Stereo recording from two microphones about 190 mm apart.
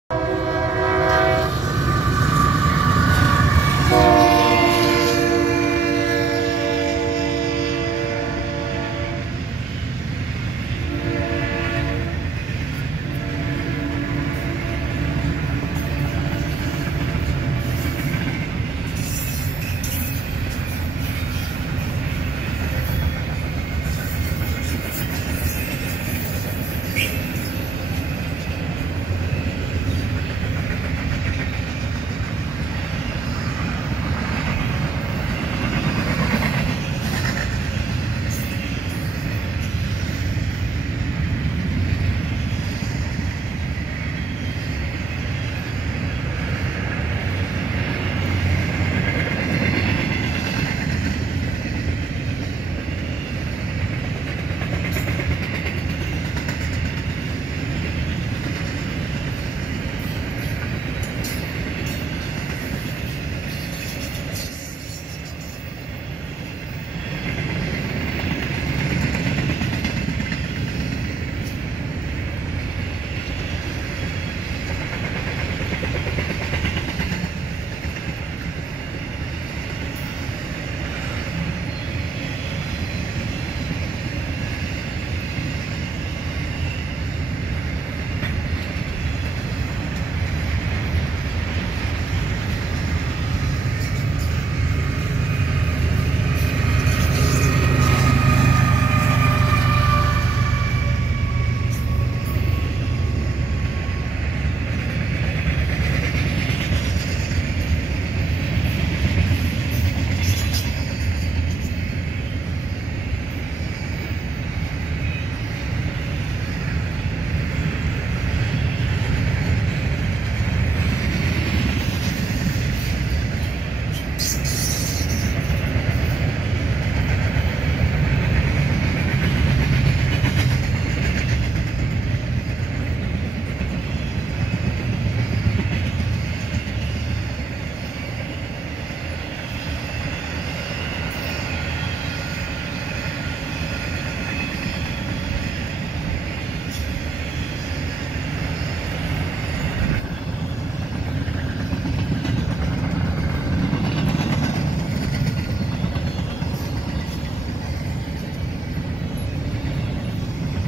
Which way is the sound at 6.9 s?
45° left (ahead or behind).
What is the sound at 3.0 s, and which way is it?
Train, centre (ahead or behind).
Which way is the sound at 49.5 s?
20° left (ahead or behind).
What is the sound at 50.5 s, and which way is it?
Vehicle, 40° left (ahead or behind).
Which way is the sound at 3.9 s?
20° left (ahead or behind).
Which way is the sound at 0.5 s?
20° right (ahead or behind).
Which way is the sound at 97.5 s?
5° right (ahead or behind).